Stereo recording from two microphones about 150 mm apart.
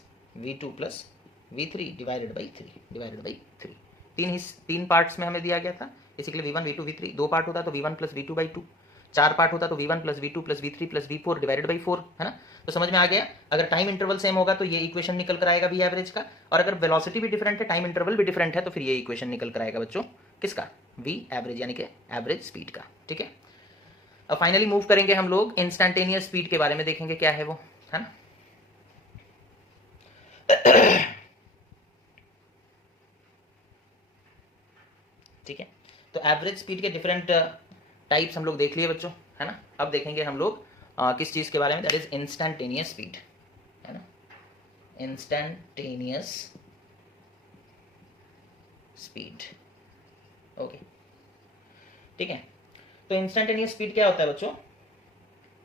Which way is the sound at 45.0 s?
90° left.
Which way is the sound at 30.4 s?
50° left (ahead or behind).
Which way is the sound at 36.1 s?
30° left (ahead or behind).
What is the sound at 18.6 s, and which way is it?
Speech, 5° left (ahead or behind).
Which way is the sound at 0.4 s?
40° left (ahead or behind).